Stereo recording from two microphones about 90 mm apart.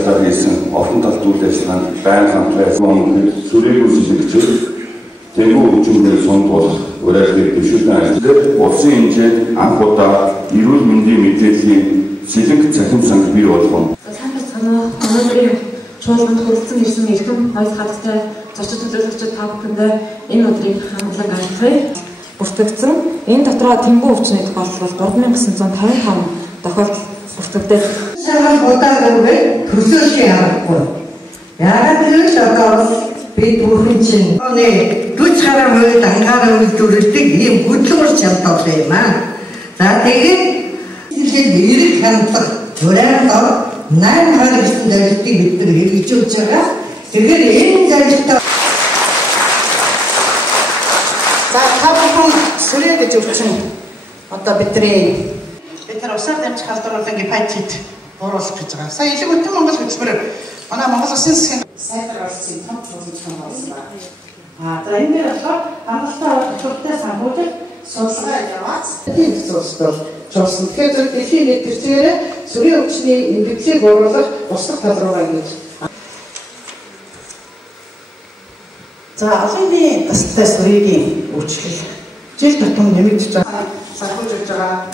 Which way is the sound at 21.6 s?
40° left (ahead or behind).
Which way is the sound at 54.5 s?
25° right (ahead or behind).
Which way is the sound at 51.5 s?
25° right (ahead or behind).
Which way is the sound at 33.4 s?
45° left (ahead or behind).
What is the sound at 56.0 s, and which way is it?
Speech, 5° left (ahead or behind).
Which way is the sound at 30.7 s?
40° left (ahead or behind).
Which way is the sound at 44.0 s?
50° right (ahead or behind).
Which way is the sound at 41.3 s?
50° right (ahead or behind).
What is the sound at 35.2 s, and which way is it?
A man's voice, 15° left (ahead or behind).